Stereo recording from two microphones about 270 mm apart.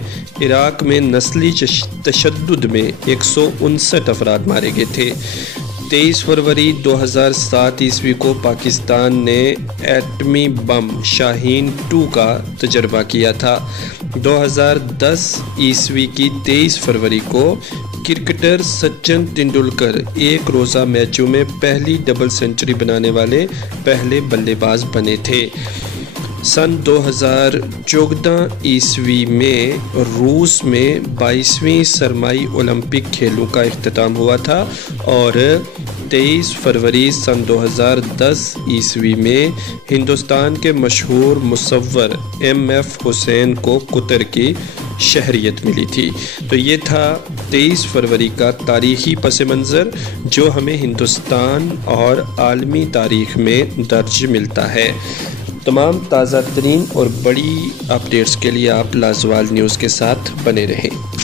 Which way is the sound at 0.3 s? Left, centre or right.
Left.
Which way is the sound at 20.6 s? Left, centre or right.
Left.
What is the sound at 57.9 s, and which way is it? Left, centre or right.
Speech, left.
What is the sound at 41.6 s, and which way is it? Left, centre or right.
Speech, left.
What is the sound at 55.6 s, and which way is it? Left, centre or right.
Speech, centre.